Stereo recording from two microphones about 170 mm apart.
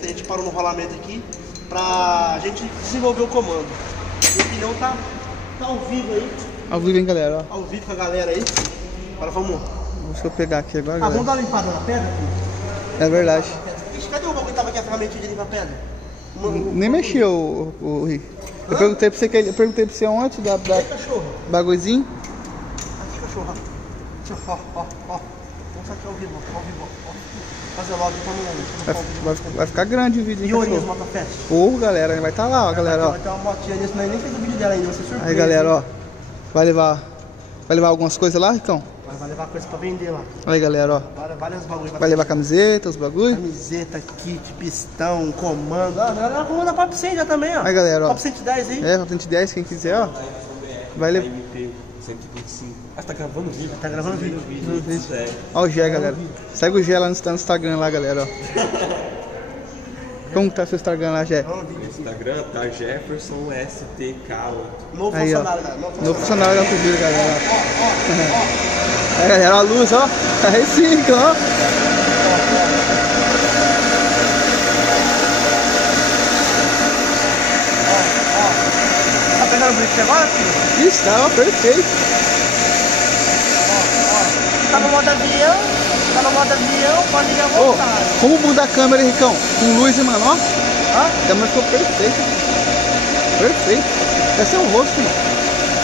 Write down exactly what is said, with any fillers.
A gente parou no rolamento aqui pra gente desenvolver o comando. E o pneu tá, tá ao vivo aí. Ao vivo, hein, galera? Ó. Ao vivo com a galera aí. Agora vamos. Deixa eu pegar aqui agora. Ah, galera. Vamos dar uma limpada na pedra aqui? É verdade. Ixi, cadê o bagulho que tava aqui a ferramentinha de limpar a pedra? Mano, Nem mexeu, o, o, o Rick. Eu perguntei pra você que eu perguntei pra você ontem da, da bagulhozinho. Aqui, cachorro. Ó, ó, ó. Vamos aqui ao vivo, ao vivo, ó. Fazer logo pra não. Vai, vai, vai ficar grande o vídeo, hein, cachorro? E o Motofest? Ô, galera, vai estar tá lá, ó, galera, ó. Vai ter uma motinha nisso, nem fez o vídeo dela ainda, vai ser surpresa. Aí, galera, ó. Vai levar. Vai levar algumas coisas lá, Ricão? Vai, vai levar coisa pra vender lá. Aí, galera, ó. Várias bagulho. Vai levar camiseta, os bagulho? Camiseta, kit, pistão, comando. Ah, galera, vou mandar Papo cem já também, ó. Aí, galera, ó. Papo cento e dez aí. É, Papo cento e dez, quem quiser, ó. Vai levar. cento e vinte e cinco. Ah, tá gravando vídeo? Tá gravando vídeo. vídeo. vídeo. Ó o Gé, galera. Segue o Gé lá no Instagram, lá, galera, ó. Como tá seu Instagram lá, Gé? No Instagram tá Jefferson S T K. Novo aí, funcionário, galera. Novo funcionário da Fugir, galera. Ó, ó, ó. Aí, galera, a luz, ó. Aí sim, ó. Tá pegando o brilho agora, filho? Isso, tá, ó, perfeito. Tá no modo avião, tá no modo avião, pode ligar à vontade. Oh, como muda a câmera, Ricão? Com luz e mano, ó. Ah? A câmera ficou perfeita. Perfeito. Esse é o rosto, mano.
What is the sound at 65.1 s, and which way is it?
Speech, 5° left (ahead or behind).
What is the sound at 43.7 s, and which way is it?
A man's voice, 10° right (ahead or behind).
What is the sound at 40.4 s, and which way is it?
A man's voice, 40° left (ahead or behind).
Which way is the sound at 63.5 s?
70° right (ahead or behind).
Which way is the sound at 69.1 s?
10° left (ahead or behind).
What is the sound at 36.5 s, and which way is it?
A man's voice, 35° left (ahead or behind).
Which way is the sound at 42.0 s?
20° left (ahead or behind).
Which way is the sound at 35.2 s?
10° left (ahead or behind).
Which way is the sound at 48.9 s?
20° left (ahead or behind).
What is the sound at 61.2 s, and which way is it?
Speech, 5° left (ahead or behind).